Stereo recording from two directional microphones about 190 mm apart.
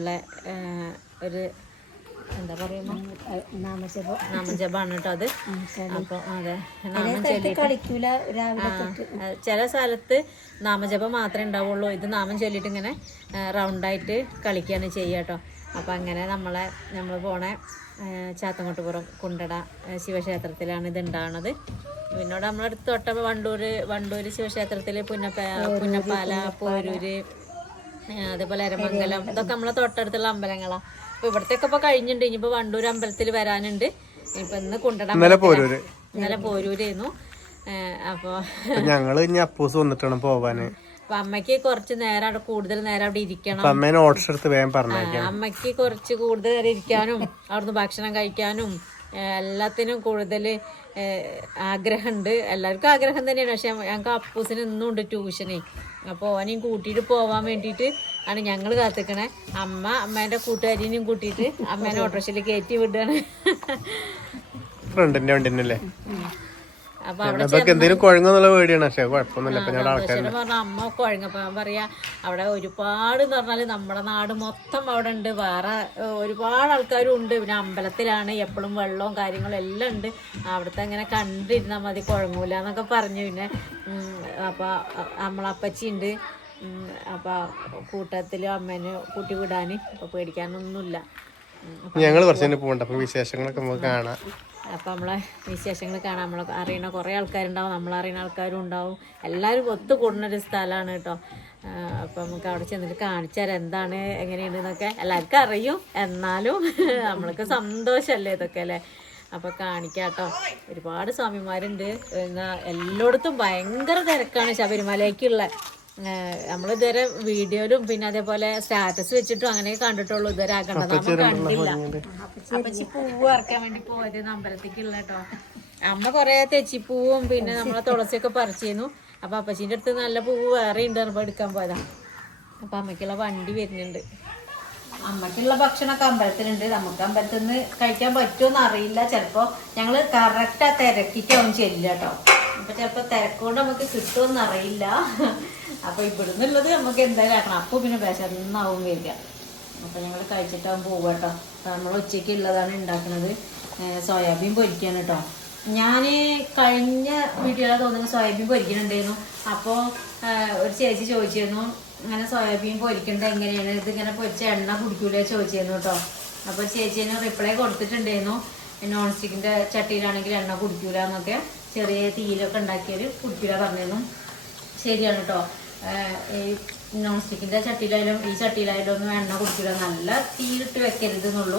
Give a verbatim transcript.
നല്ല ഒരു എന്താ പറയുക നാമജപാണ് കേട്ടോ അത്. അപ്പോൾ അതെ നാമം ചൊല്ലിക്കൂല ചില സ്ഥലത്ത് നാമജപം മാത്രമേ ഉണ്ടാവുള്ളൂ. ഇത് നാമം ചൊല്ലിയിട്ട് ഇങ്ങനെ റൗണ്ടായിട്ട് കളിക്കുകയാണ് ചെയ്യുക കേട്ടോ. അപ്പം അങ്ങനെ നമ്മളെ നമ്മൾ പോണ ചാത്തങ്കോട്ടുപുറം കുണ്ടട ശിവക്ഷേത്രത്തിലാണ് ഇത് ഉണ്ടാകുന്നത്. പിന്നോട് നമ്മളടുത്ത് തൊട്ട വണ്ടൂർ വണ്ടൂർ ശിവക്ഷേത്രത്തിൽ പുന്നപ്പ പുന്നപ്പാല പോരൂര് അതേപോലെ എരമംഗലം ഇതൊക്കെ നമ്മളെ തൊട്ടടുത്തുള്ള അമ്പലങ്ങളാണ്. അപ്പോൾ ഇവിടത്തേക്ക് ഇപ്പോൾ കഴിഞ്ഞിട്ടുണ്ട്. ഇനിയിപ്പോൾ വണ്ടൂർ അമ്പലത്തിൽ വരാനുണ്ട്. ഇപ്പം ഇന്ന് കുണ്ടട ഇന്നലെ പോരൂരായിരുന്നു. അപ്പോൾ ഞങ്ങൾ ഇനി അപ്പൂസ് വന്നിട്ടാണ് പോവാന്. അപ്പൊ അമ്മയ്ക്ക് കുറച്ച് നേരം അവിടെ കൂടുതൽ നേരം അവിടെ ഇരിക്കണം. അമ്മയ്ക്ക് കുറച്ച് കൂടുതൽ നേരം ഇരിക്കാനും അവിടുന്ന് ഭക്ഷണം കഴിക്കാനും എല്ലാത്തിനും കൂടുതൽ ആഗ്രഹമുണ്ട്. എല്ലാവർക്കും ആഗ്രഹം തന്നെയാണ്. പക്ഷെ ഞങ്ങൾക്ക് അപ്പൂസിന് ഇന്നും ഉണ്ട് ട്യൂഷന്. അപ്പോൾ ഓനെയും കൂട്ടിയിട്ട് പോവാൻ വേണ്ടിയിട്ട് ആണ് ഞങ്ങൾ കാത്തിക്കണേ. അമ്മ അമ്മേൻ്റെ കൂട്ടുകാരിനെയും കൂട്ടിയിട്ട് അമ്മേനെ ഓട്ടോറിക്ഷയിൽ കയറ്റി വിടുകയാണ്. അപ്പൊ അവിടെ പറഞ്ഞ അമ്മ കുഴങ്ങപ്പോ ഞാൻ പറയാ അവിടെ ഒരുപാട് എന്ന് പറഞ്ഞാല് നമ്മുടെ നാട് മൊത്തം അവിടെ ഉണ്ട്. വേറെ ഒരുപാട് ആൾക്കാരും ഉണ്ട്. പിന്നെ അമ്പലത്തിലാണ് എപ്പോഴും വെള്ളവും കാര്യങ്ങളും എല്ലാം ഉണ്ട്. അവിടുത്തെ അങ്ങനെ കണ്ടിരുന്നാൽ മതി, കുഴങ്ങൂല എന്നൊക്കെ പറഞ്ഞു. പിന്നെ അപ്പൊ നമ്മളപ്പച്ചി ഉണ്ട്. അപ്പൊ കൂട്ടത്തില് അമ്മേനെ കൂട്ടി വിടാന് അപ്പൊ പേടിക്കാനൊന്നുമില്ല. ഞങ്ങൾ കുറച്ചു പോകണ്ട. അപ്പൊ വിശേഷങ്ങളൊക്കെ നമുക്ക് കാണാം. അപ്പം നമ്മളെ വിശേഷങ്ങൾ കാണാൻ നമ്മൾ അറിയണ കുറേ ആൾക്കാരുണ്ടാവും, നമ്മളറിയുന്ന ആൾക്കാരും ഉണ്ടാവും. എല്ലാവരും ഒത്തു കൂടുന്നൊരു സ്ഥലമാണ് കേട്ടോ. അപ്പം നമുക്ക് അവിടെ ചെന്നിട്ട് കാണിച്ചു തരാം എന്താണ് എങ്ങനെയുണ്ടെന്നൊക്കെ. എല്ലാവർക്കും അറിയും, എന്നാലും നമ്മൾക്ക് സന്തോഷമല്ലേ ഇതൊക്കെ അല്ലേ. അപ്പോൾ കാണിക്കാം കേട്ടോ. ഒരുപാട് സ്വാമിമാരുണ്ട്. എന്നാൽ എല്ലായിടത്തും ഭയങ്കര തിരക്കാണ് ശബരിമലയ്ക്കുള്ള. നമ്മളിതുവരെ വീഡിയോയിലും പിന്നെ അതേപോലെ സ്റ്റാറ്റസ് വെച്ചിട്ടും അങ്ങനെയൊക്കെ കണ്ടിട്ടുള്ളൂ. ഇതുവരെ ആക്കണ്ടത് നമ്മൾ കണ്ടില്ല. അപ്പച്ചി പൂവ് ഇറക്കാൻ വേണ്ടി പോയത് അമ്പലത്തേക്കുള്ള കേട്ടോ. അമ്മ കൊറേ തെച്ചിപ്പൂവും പിന്നെ നമ്മളെ തുളസിയൊക്കെ പറിച്ചിരുന്നു. അപ്പൊ അപ്പച്ചിന്റെ അടുത്ത് നല്ല പൂവ് വേറെ ഉണ്ട് പറഞ്ഞപ്പോ എടുക്കാൻ പോയതാ. അപ്പൊ അമ്മയ്ക്കുള്ള വണ്ടി വരുന്നുണ്ട്. അമ്മയ്ക്കുള്ള ഭക്ഷണമൊക്കെ അമ്പലത്തിലുണ്ട്. നമുക്ക് അമ്പലത്തിൽ നിന്ന് കഴിക്കാൻ പറ്റുമെന്ന് അറിയില്ല. ചിലപ്പോ ഞങ്ങള് കറക്റ്റ് ആ തിരക്കിക്കാവും ചെല്ലുക കേട്ടോ. അപ്പൊ ചിലപ്പോ തിരക്കുകൊണ്ട് നമുക്ക് കിട്ടുമെന്ന് അറിയില്ല. അപ്പൊ ഇവിടുന്നുള്ളത് നമുക്ക് എന്തായാലും ആക്കണം. അപ്പൊ പിന്നെ വിശന്നാവും വരിക. അപ്പൊ ഞങ്ങൾ കഴിച്ചിട്ടാവും പോവുക കേട്ടോ. നമ്മൾ ഉച്ചയ്ക്ക് ഉള്ളതാണ് ഉണ്ടാക്കുന്നത്. സോയാബീൻ പൊരിക്കാണ് കേട്ടോ. ഞാൻ കഴിഞ്ഞ വീട്ടിലെ തോന്നുന്നു സോയാബീൻ പൊരിക്കുന്നുണ്ടായിരുന്നു. അപ്പോൾ ഒരു ചേച്ചി ചോദിച്ചിരുന്നു അങ്ങനെ സോയാബീൻ പൊരിക്കേണ്ടത് എങ്ങനെയാണ്, ഇതിങ്ങനെ പൊരിച്ച എണ്ണ കുടിക്കൂലേ ചോദിച്ചിരുന്നു കേട്ടോ. അപ്പോൾ ചേച്ചിന് റിപ്ലൈ കൊടുത്തിട്ടുണ്ടായിരുന്നു. നോൺ സ്റ്റിക്കിൻ്റെ ചട്ടിയിലാണെങ്കിൽ എണ്ണ കുടിക്കൂല എന്നൊക്കെ, ചെറിയ തീയിലൊക്കെ ഉണ്ടാക്കിയൊരു കുടിക്കൂല പറഞ്ഞിരുന്നു. ശരിയാണ് കേട്ടോ. ഈ നോൺ സ്റ്റിക്കിൻ്റെ ചട്ടിയിലായാലും ഈ ചട്ടിയിലായാലും ഒന്നും എണ്ണ കുടിക്കില്ല. നല്ല തീയിലിട്ട് വെക്കരുത് എന്നുള്ളൂ.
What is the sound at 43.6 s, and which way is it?
Speech, 10° left (ahead or behind).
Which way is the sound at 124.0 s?
15° left (ahead or behind).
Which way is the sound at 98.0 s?
35° right (ahead or behind).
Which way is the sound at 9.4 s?
Centre (ahead or behind).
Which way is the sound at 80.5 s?
Centre (ahead or behind).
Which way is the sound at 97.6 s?
10° right (ahead or behind).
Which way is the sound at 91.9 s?
Centre (ahead or behind).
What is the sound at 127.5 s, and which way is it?
Speech, 5° right (ahead or behind).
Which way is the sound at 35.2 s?
10° left (ahead or behind).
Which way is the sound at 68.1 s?
5° left (ahead or behind).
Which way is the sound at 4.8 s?
35° right (ahead or behind).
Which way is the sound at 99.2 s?
Centre (ahead or behind).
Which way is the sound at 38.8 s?
10° left (ahead or behind).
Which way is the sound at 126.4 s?
5° left (ahead or behind).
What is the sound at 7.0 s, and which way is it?
A woman's voice, 20° left (ahead or behind).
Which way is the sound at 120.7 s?
5° left (ahead or behind).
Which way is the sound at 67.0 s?
Centre (ahead or behind).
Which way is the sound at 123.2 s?
40° left (ahead or behind).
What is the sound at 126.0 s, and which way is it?
Speech, 30° left (ahead or behind).